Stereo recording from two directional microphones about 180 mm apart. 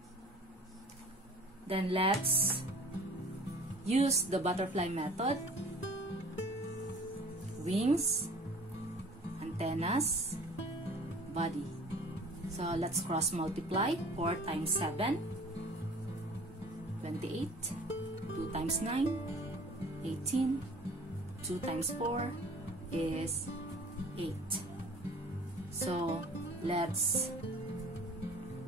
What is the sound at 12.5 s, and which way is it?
Speech, 35° right (ahead or behind).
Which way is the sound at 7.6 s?
35° right (ahead or behind).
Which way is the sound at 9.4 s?
35° right (ahead or behind).